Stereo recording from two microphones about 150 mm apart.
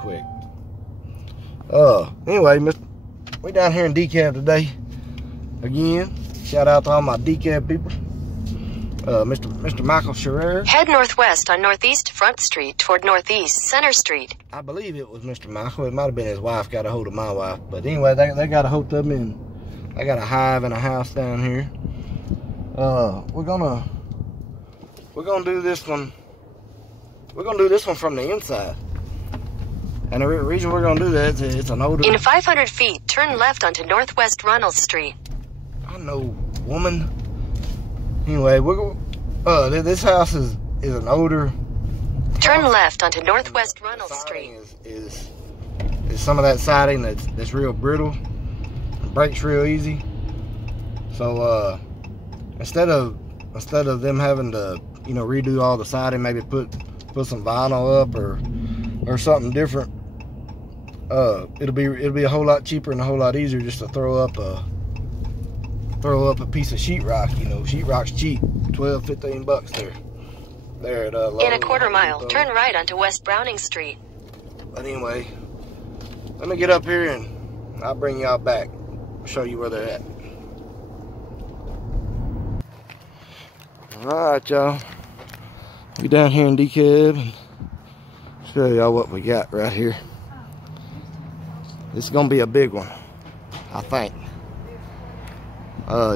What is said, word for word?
quick. Uh, anyway, we down here in decab today. Again, shout out to all my decab people. Uh, Mister Mister Michael Scherer. Head northwest on Northeast Front Street toward Northeast Center Street. I believe it was Mister Michael. It might have been his wife got a hold of my wife. But anyway, they, they got a hold of me, and I got a hive and a house down here. Uh, we're gonna we're gonna do this one. We're gonna do this one from the inside. And the re reason we're gonna do that is it's an older. In five hundred feet, turn left onto Northwest Runnels Street. I know, woman. Anyway, we're going. Uh, this house is is an older. Turn house. Left onto Northwest Runnels Street. Is, is is some of that siding that's that's real brittle, it breaks real easy. So uh, instead of instead of them having to you know redo all the siding, maybe put put some vinyl up or or something different. Uh, it'll be it'll be a whole lot cheaper and a whole lot easier just to throw up a. Throw up a piece of sheetrock, you know, sheetrock's cheap, twelve, fifteen bucks there. There at uh, Lowe's. In a quarter mile, turn right onto West Browning Street. But anyway, let me get up here and I'll bring y'all back, show you where they're at. Alright, y'all. We down here in decab and show y'all what we got right here. This is gonna be a big one, I think. Uh,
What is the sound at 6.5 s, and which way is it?
Speech, centre (ahead or behind).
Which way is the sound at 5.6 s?
15° left (ahead or behind).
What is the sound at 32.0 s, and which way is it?
Speech, 80° right.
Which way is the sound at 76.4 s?
5° right (ahead or behind).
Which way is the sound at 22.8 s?
15° right (ahead or behind).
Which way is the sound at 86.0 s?
40° left (ahead or behind).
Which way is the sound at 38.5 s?
10° right (ahead or behind).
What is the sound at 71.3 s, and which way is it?
Speech, 80° right.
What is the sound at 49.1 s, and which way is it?
Speech, 5° left (ahead or behind).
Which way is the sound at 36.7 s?
10° right (ahead or behind).